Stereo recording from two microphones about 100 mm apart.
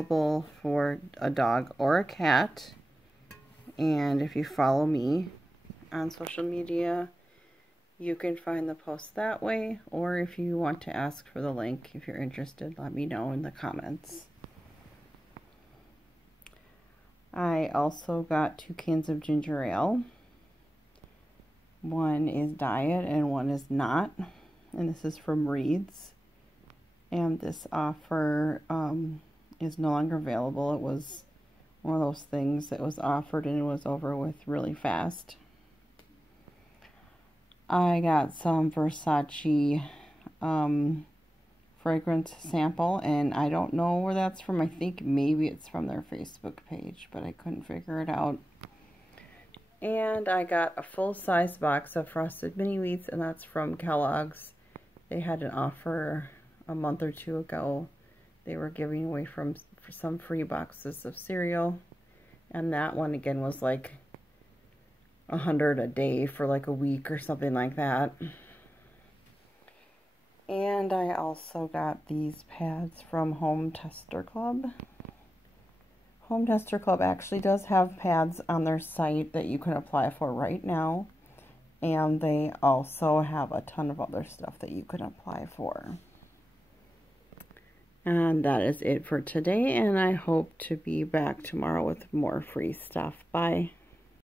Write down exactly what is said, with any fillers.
for a dog or a cat. And if you follow me on social media, you can find the post that way. Or if you want to ask for the link, if you're interested, let me know in the comments. I also got two cans of ginger ale. One is diet and one is not. And this is from Reed's. And this offer um, is no longer available. It was one of those things that was offered and it was over with really fast. I got some Versace um, fragrance sample, and I don't know where that's from. I think maybe it's from their Facebook page, but I couldn't figure it out. And I got a full-size box of Frosted Mini Wheats, and that's from Kellogg's. They had an offer a month or two ago. They were giving away from for some free boxes of cereal, and that one again was like a hundred a day for like a week or something like that. And I also got these pads from Home Tester Club. Home Tester Club actually does have pads on their site that you can apply for right now, and they also have a ton of other stuff that you can apply for. And that is it for today, and I hope to be back tomorrow with more free stuff. Bye.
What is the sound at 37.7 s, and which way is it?
Speech, 5° left (ahead or behind).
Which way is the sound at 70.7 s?
10° left (ahead or behind).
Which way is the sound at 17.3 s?
5° left (ahead or behind).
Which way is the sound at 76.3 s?
25° left (ahead or behind).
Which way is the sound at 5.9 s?
5° left (ahead or behind).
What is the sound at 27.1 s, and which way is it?
Speech, centre (ahead or behind).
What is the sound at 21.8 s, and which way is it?
Speech, 15° left (ahead or behind).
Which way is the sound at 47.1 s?
5° left (ahead or behind).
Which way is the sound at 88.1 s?
20° left (ahead or behind).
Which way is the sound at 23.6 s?
5° left (ahead or behind).